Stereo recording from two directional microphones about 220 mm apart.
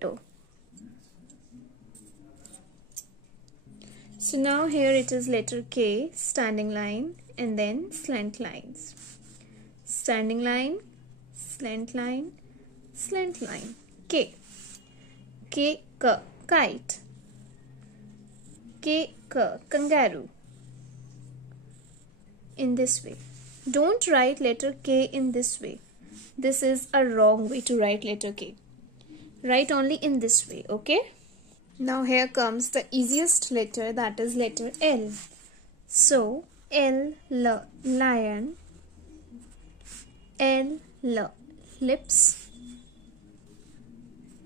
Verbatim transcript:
So now here it is letter K, standing line and then slant lines. Standing line, slant line, slant line. K. K, K, kite. K, K, kangaroo. In this way. Don't write letter K in this way. This is a wrong way to write letter K. Write only in this way, okay? Now here comes the easiest letter, that is letter L. So L, L, lion. L, L, lips.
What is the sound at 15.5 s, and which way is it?
A woman's voice, 35° right (ahead or behind).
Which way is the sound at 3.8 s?
20° right (ahead or behind).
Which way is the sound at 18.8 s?
35° right (ahead or behind).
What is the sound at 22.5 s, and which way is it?
A woman's voice, 35° right (ahead or behind).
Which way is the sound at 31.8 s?
15° right (ahead or behind).